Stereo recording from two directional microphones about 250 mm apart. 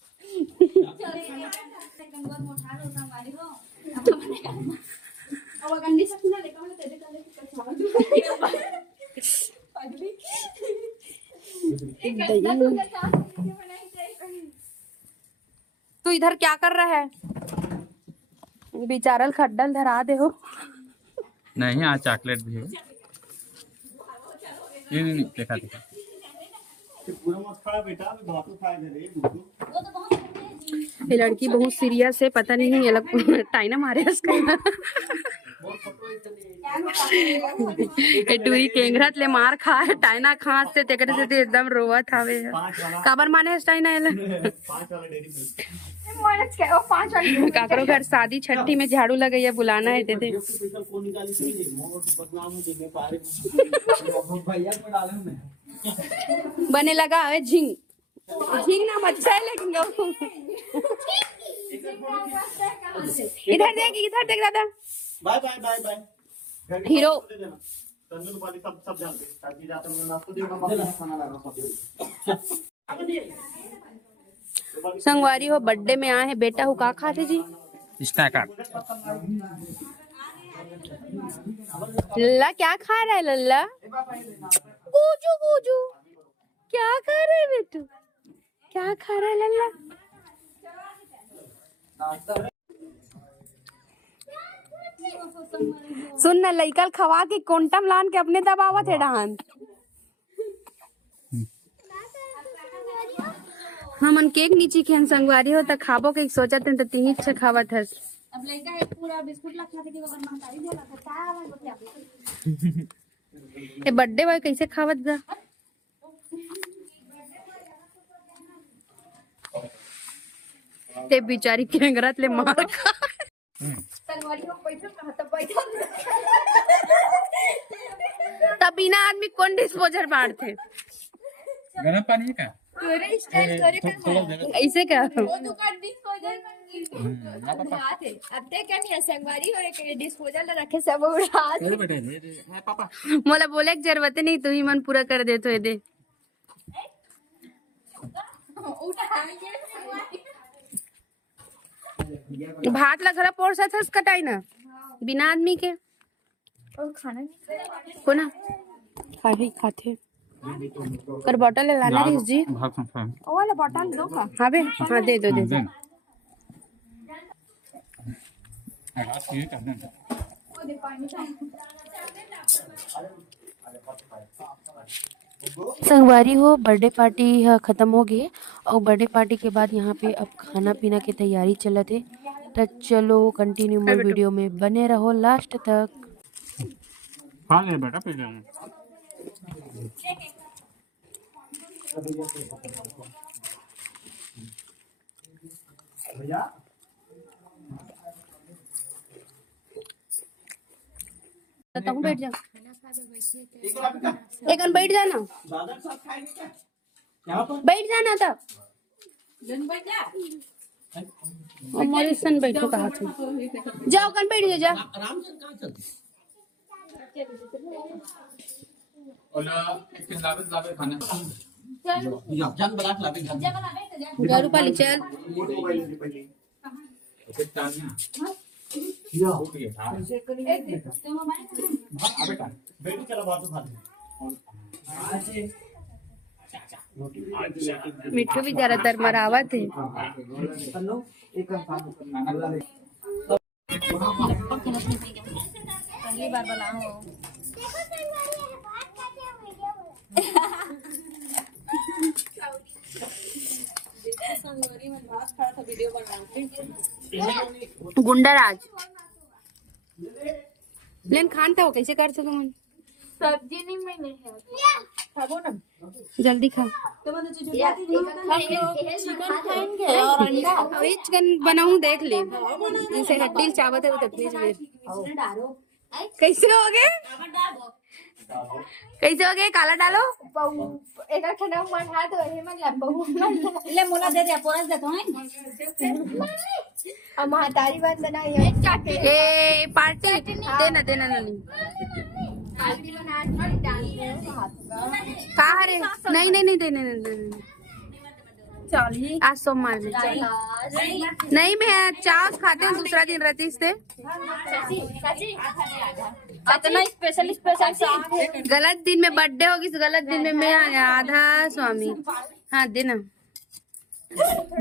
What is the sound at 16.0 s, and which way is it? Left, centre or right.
A woman's voice, centre.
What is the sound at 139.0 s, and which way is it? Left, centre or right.
A woman's voice, left.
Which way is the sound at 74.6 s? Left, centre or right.
Centre.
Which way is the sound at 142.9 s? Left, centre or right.
Centre.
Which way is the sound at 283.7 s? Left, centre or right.
Centre.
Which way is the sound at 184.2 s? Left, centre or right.
Right.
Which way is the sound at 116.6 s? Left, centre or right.
Centre.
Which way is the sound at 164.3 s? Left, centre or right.
Centre.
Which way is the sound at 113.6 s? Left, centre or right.
Centre.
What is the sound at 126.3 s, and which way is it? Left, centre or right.
Laughter, left.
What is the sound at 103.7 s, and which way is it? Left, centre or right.
A woman's voice, centre.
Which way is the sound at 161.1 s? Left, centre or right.
Centre.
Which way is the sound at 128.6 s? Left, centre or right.
Centre.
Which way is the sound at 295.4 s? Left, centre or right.
Centre.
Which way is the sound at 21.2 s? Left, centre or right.
Right.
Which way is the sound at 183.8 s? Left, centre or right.
Centre.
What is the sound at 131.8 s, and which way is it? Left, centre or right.
Speech, right.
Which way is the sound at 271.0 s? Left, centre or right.
Right.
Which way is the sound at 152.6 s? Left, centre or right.
Centre.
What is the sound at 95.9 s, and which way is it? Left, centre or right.
A woman's voice, centre.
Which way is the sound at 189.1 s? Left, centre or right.
Centre.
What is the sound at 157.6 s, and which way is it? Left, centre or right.
A woman's voice, centre.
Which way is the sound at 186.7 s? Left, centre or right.
Centre.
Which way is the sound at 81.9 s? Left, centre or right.
Centre.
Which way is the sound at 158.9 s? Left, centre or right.
Right.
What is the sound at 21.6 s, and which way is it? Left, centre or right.
Speech, centre.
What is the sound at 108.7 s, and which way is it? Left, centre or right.
Speech, right.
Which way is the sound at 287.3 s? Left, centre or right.
Centre.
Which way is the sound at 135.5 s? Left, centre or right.
Centre.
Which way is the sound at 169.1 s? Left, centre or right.
Right.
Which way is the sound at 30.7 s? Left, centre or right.
Centre.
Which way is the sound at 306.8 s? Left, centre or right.
Centre.